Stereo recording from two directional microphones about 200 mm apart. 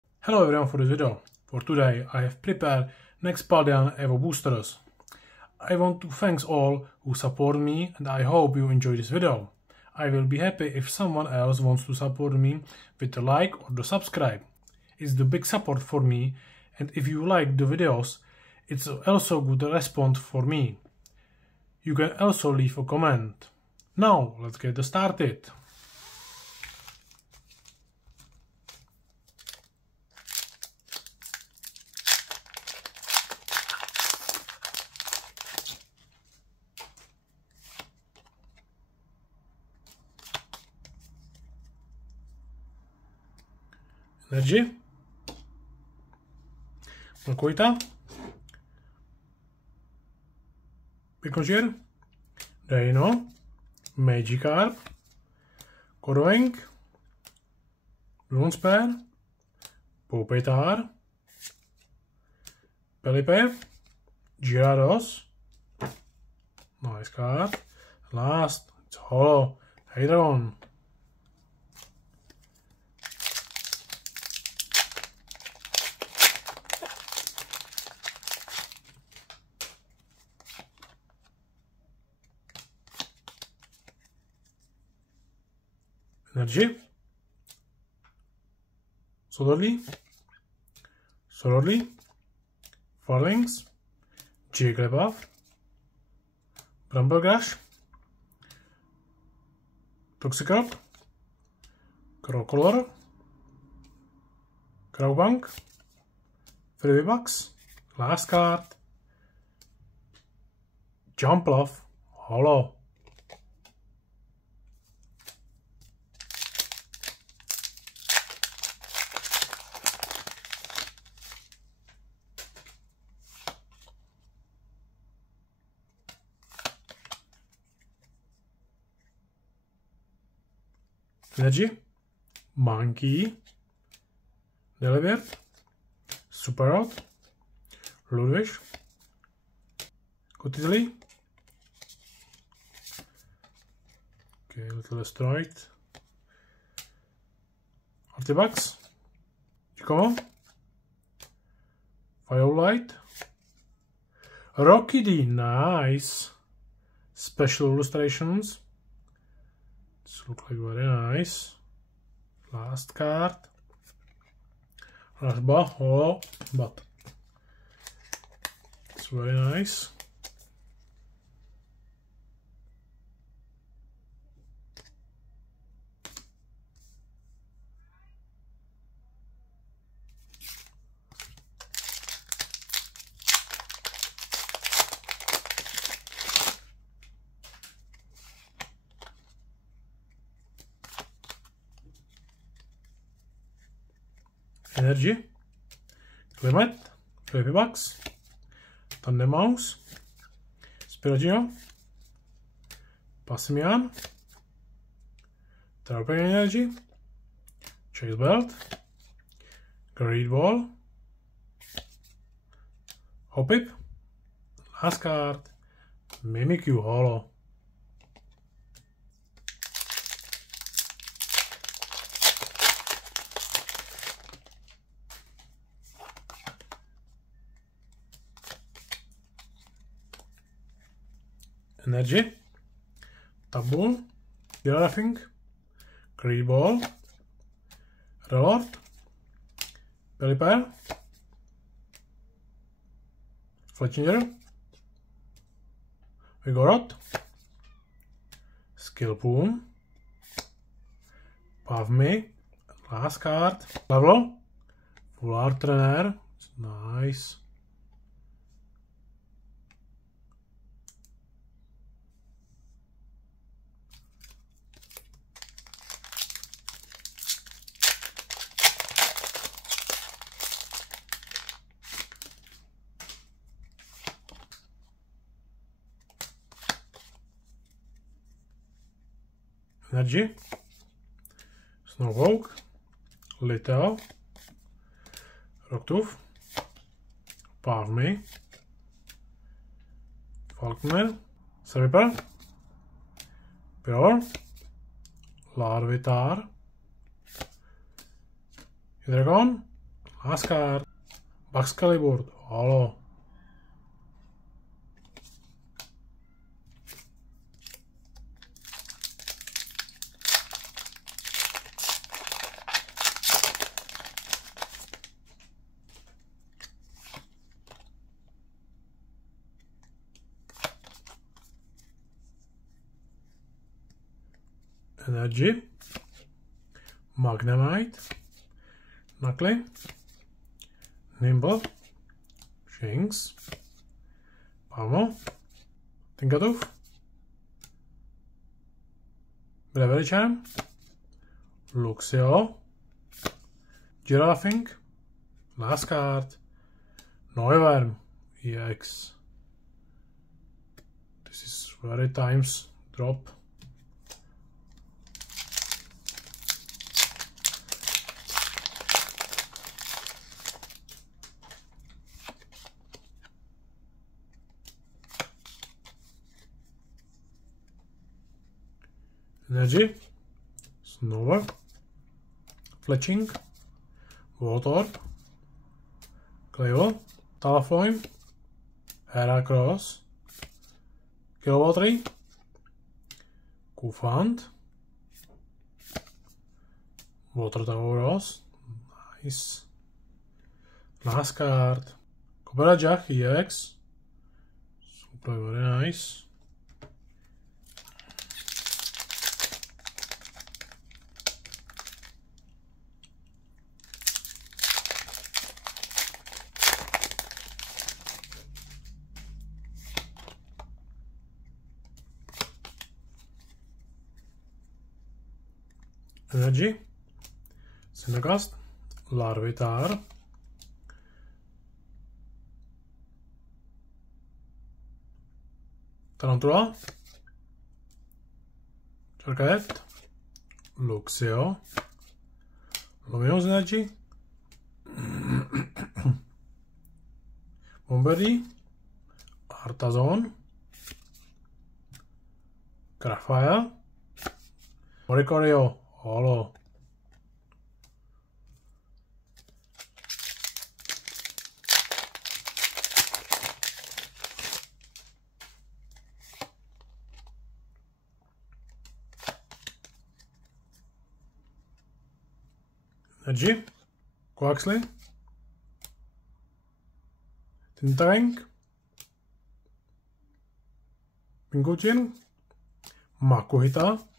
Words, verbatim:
Hello everyone, for this video. For today I have prepared Nexpaldian Evo boosters. I want to thank all who support me and I hope you enjoy this video. I will be happy if someone else wants to support me with a like or the subscribe. It's the big support for me, and if you like the videos, it's also good response for me. You can also leave a comment. Now let's get started. Energy, Makuita, Piconchier, Dino, Magikarp, Corving, Bloomspare, Pupitar, Pelipper, Gyarados, nice card. Last, it's Holo, Hydron. Energy, Sodorly, Sodorly, Phalanx, Jigglypuff, Bramblegrass, Toxicroak, Crocolor, Crowbank, Freebucks, last card, Jumpluff, Holo. Energy, Monkey, Delibird, Superrot, Ludwig, Cotizly. Okay, little destroyed. Artibucks, Gicomo, Firelight, Rocky D, nice. Special illustrations. Look like very nice. Last card. Rashba, Holo, but it's very nice. Energy, Clement, Flippybucks, Thundermouse, Spirogeo, Passimian, Terraplane Energy, Chase Belt, Great Ball, Hoppip, last card, Mimikyu Holo. Energy, Taboo, Giraffing, Great Ball, Reward, Pelipper, Fletchinger, Vigoroth, Skillpool, Pavmi, last card, Level, Full Art Trainer, nice. Energy, Snowhawk, Little, Rocktooth, Pavmi, Falkner, Seviper, Pure, Larvitar, Hydreigon, last card, Baxcalibur, Holo. Energy, Magnemite, Knuckly, Nimble, Shinx, Pavmo, Tinkatooth, Brevericham, Luxio, Giraffing, last card, Noivern, E X. This is very times drop. Energy, Snover, Fletching, Voltorb, Clavel, Talafloin, Heracross, Kilovoltry, Kufant, Water Tauros, nice. Last card, Copperajah E X, super very nice. Energy, Cinegast, Larvitar, Tarantula, Charcadet, Luxio, Luminous Energy, Bombardee, Artazon, Craftfire, Oricorio, Holo. Energy, Quaxley, Tintank, Pinguchin, Makuhita,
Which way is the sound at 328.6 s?
15° left (ahead or behind).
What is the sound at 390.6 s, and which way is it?
Speech, 15° left (ahead or behind).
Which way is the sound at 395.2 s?
15° left (ahead or behind).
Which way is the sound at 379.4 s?
20° left (ahead or behind).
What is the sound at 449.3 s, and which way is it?
Scissors, 5° left (ahead or behind).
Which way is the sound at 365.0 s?
Centre (ahead or behind).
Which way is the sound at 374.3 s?
20° left (ahead or behind).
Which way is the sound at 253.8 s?
15° left (ahead or behind).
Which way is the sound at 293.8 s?
15° left (ahead or behind).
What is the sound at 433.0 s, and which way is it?
Speech, 20° left (ahead or behind).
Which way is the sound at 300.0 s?
15° left (ahead or behind).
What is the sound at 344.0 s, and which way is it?
Speech, 15° left (ahead or behind).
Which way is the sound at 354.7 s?
5° right (ahead or behind).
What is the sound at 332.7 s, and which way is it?
Speech, 15° left (ahead or behind).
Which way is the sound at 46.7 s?
15° left (ahead or behind).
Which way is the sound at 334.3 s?
15° left (ahead or behind).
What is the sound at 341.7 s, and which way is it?
Speech, 15° left (ahead or behind).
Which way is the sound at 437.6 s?
20° left (ahead or behind).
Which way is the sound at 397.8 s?
5° left (ahead or behind).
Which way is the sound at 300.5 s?
15° left (ahead or behind).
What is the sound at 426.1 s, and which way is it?
Speech, 15° left (ahead or behind).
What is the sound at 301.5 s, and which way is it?
Speech, 15° left (ahead or behind).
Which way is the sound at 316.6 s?
5° left (ahead or behind).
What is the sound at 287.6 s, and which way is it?
Speech, 10° left (ahead or behind).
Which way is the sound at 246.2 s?
15° left (ahead or behind).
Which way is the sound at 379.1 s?
15° left (ahead or behind).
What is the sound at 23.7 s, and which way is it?
Speech, 5° left (ahead or behind).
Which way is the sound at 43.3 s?
5° left (ahead or behind).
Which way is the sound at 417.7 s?
15° left (ahead or behind).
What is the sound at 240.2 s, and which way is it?
Speech, 15° left (ahead or behind).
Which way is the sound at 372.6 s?
20° left (ahead or behind).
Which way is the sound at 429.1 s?
15° left (ahead or behind).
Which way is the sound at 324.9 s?
10° left (ahead or behind).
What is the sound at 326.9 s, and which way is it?
Speech, 15° left (ahead or behind).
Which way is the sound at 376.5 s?
20° left (ahead or behind).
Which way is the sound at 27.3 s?
30° left (ahead or behind).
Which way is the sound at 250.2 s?
5° left (ahead or behind).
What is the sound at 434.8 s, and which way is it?
Beatboxing, 20° left (ahead or behind).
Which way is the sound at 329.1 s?
15° left (ahead or behind).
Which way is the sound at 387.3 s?
20° left (ahead or behind).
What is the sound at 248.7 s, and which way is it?
Speech, 15° left (ahead or behind).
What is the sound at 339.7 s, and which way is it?
Speech, 15° left (ahead or behind).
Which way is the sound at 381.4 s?
20° left (ahead or behind).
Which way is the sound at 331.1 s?
15° left (ahead or behind).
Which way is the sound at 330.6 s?
15° left (ahead or behind).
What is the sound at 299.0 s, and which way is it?
Speech, 15° left (ahead or behind).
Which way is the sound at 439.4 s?
15° left (ahead or behind).